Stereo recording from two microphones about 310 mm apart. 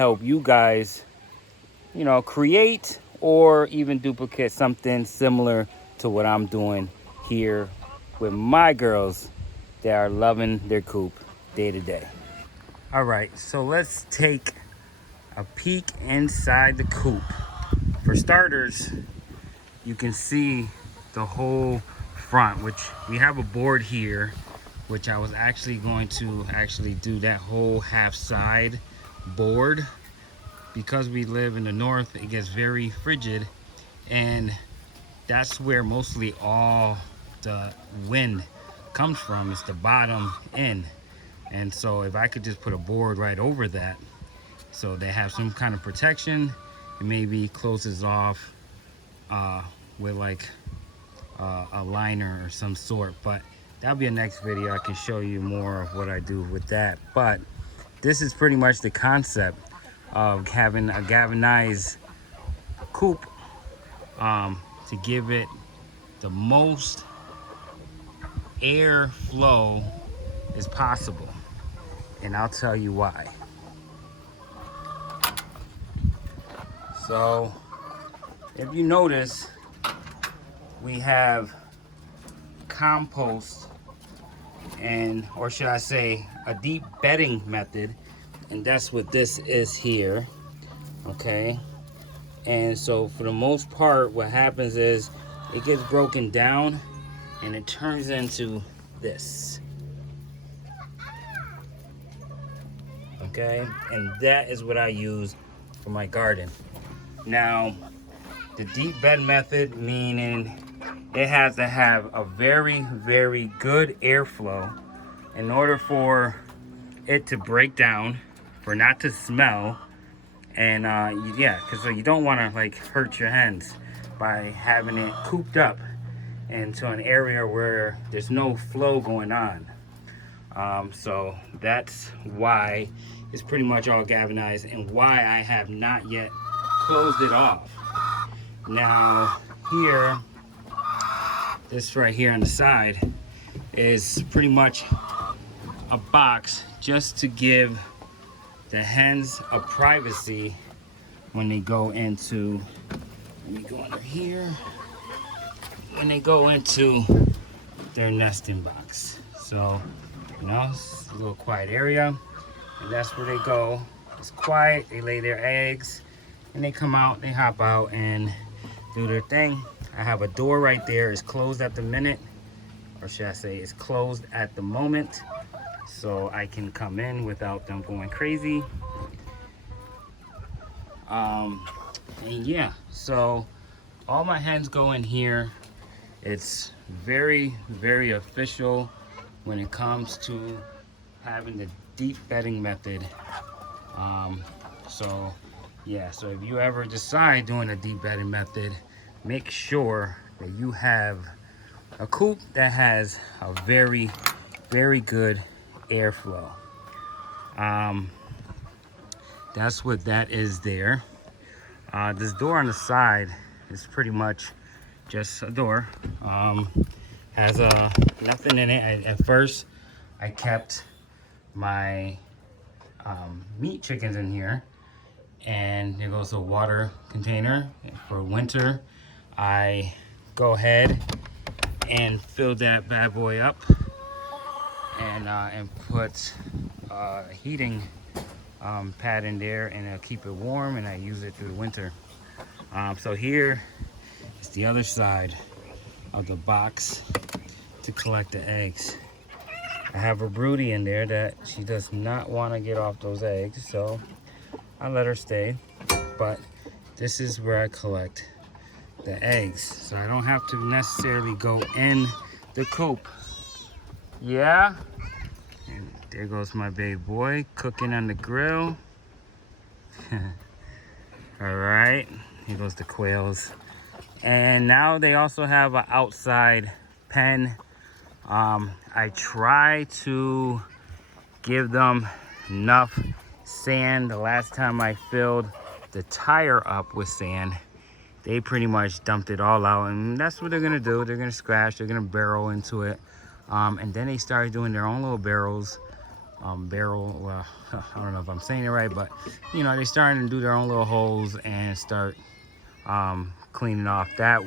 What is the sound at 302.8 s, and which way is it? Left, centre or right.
Speech, centre.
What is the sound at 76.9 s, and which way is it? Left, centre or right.
Speech, centre.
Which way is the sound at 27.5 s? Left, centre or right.
Right.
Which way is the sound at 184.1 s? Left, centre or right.
Centre.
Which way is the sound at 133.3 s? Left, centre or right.
Centre.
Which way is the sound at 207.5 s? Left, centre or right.
Centre.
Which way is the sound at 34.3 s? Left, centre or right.
Right.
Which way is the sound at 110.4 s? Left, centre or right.
Right.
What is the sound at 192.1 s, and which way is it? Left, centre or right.
Speech, centre.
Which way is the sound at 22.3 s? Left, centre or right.
Centre.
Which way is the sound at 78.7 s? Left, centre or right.
Centre.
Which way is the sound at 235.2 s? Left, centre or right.
Centre.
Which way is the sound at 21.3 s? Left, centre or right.
Right.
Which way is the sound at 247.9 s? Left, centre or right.
Right.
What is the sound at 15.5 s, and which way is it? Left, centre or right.
Speech, centre.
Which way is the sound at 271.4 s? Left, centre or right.
Centre.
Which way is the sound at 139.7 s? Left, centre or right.
Centre.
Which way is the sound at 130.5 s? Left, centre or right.
Centre.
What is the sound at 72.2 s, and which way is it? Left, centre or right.
Speech, centre.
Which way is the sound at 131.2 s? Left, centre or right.
Centre.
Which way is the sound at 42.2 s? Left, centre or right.
Centre.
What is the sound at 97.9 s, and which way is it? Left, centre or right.
Speech, centre.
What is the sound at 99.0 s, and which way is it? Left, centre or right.
A man's voice, centre.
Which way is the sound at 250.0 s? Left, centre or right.
Centre.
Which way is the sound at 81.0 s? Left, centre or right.
Centre.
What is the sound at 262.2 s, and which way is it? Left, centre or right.
Crow, centre.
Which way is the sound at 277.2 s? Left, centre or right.
Centre.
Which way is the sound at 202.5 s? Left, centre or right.
Centre.